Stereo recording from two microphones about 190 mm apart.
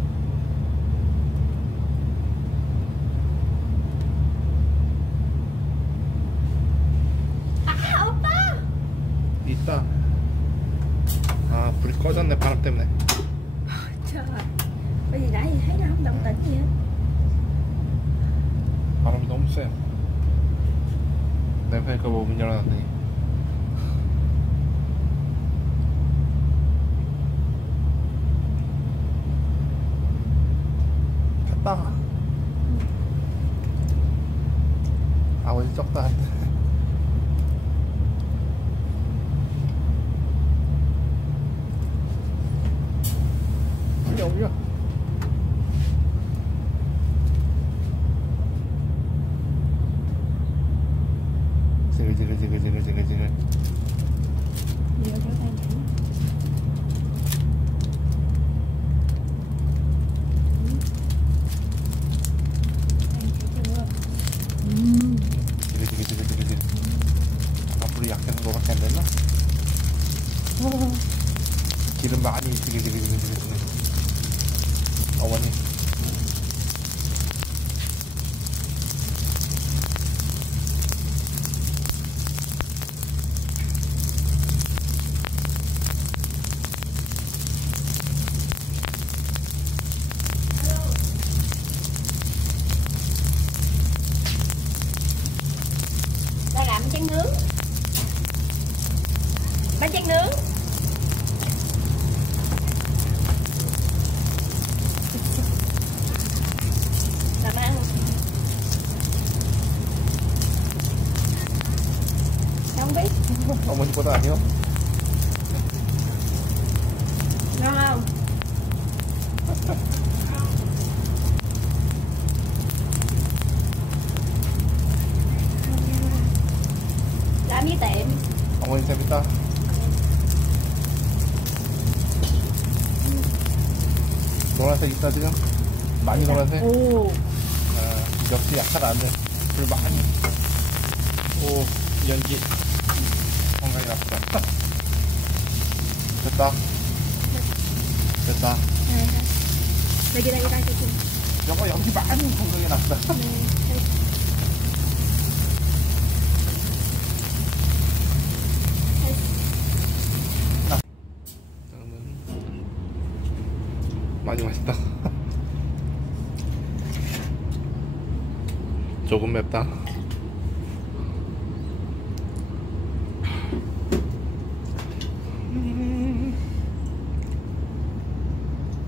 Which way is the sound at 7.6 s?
40° right (ahead or behind).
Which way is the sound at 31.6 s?
15° right (ahead or behind).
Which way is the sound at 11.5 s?
45° right (ahead or behind).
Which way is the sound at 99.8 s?
40° right (ahead or behind).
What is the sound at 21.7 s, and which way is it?
Vehicle, 15° right (ahead or behind).